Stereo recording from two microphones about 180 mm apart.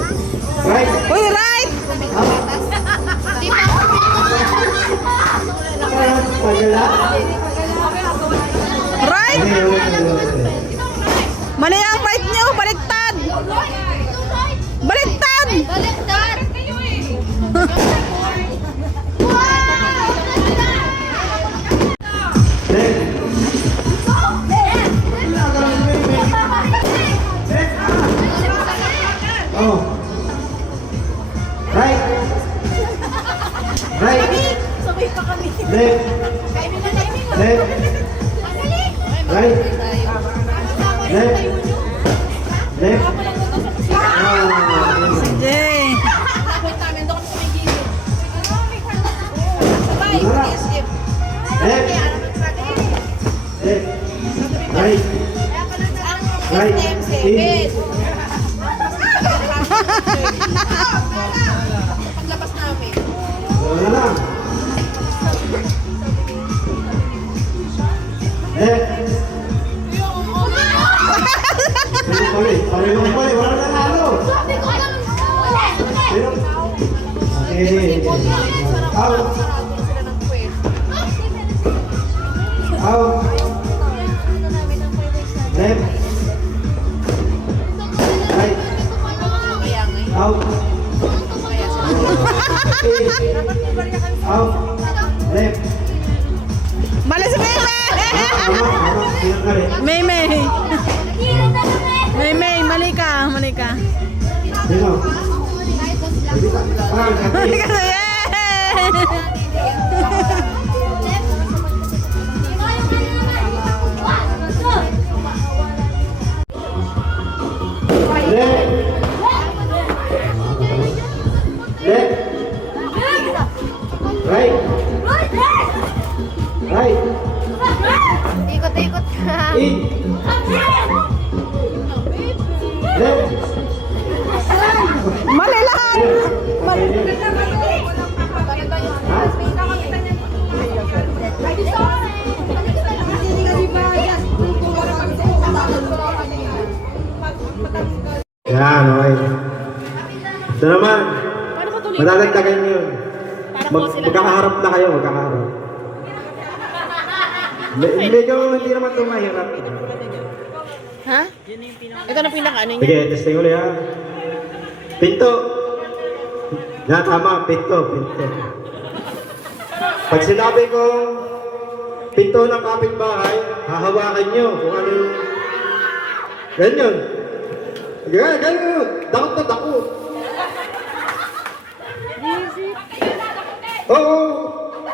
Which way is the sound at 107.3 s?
10° left (ahead or behind).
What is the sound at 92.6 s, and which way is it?
Speech, 10° right (ahead or behind).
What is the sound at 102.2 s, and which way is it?
Music, 10° left (ahead or behind).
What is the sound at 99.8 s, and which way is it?
Speech, 10° left (ahead or behind).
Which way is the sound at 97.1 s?
10° right (ahead or behind).